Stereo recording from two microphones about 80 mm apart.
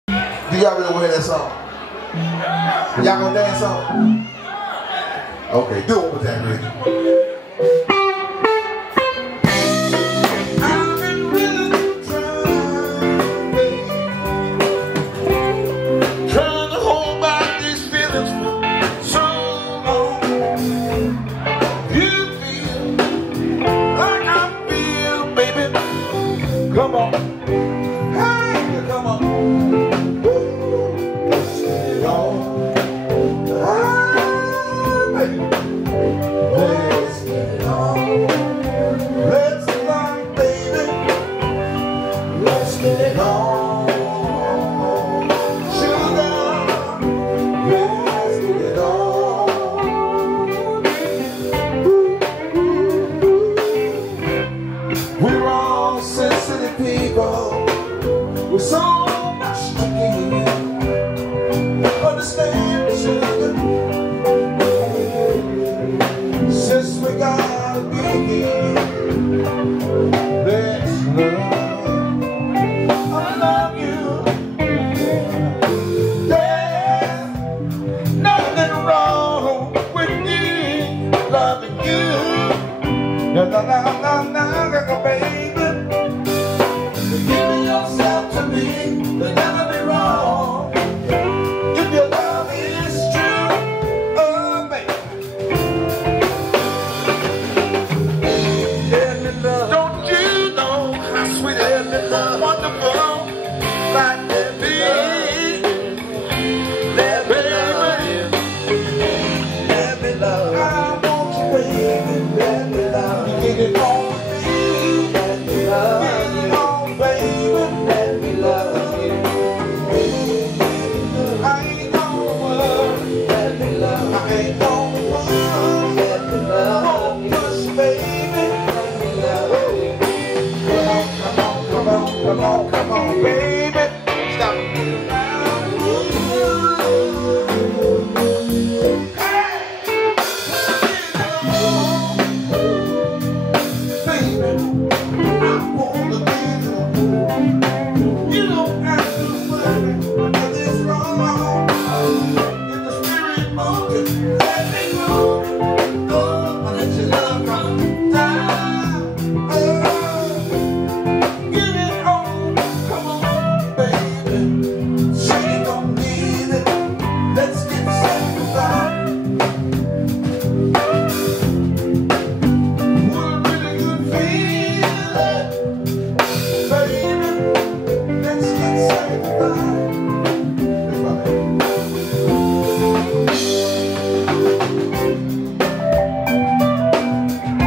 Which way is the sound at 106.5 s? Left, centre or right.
Right.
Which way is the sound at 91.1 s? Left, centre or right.
Centre.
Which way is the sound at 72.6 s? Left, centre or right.
Centre.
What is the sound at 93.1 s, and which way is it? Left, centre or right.
Music, right.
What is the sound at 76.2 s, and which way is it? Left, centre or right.
Music, centre.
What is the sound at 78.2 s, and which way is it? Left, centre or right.
Music, centre.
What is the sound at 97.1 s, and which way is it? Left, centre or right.
Music, centre.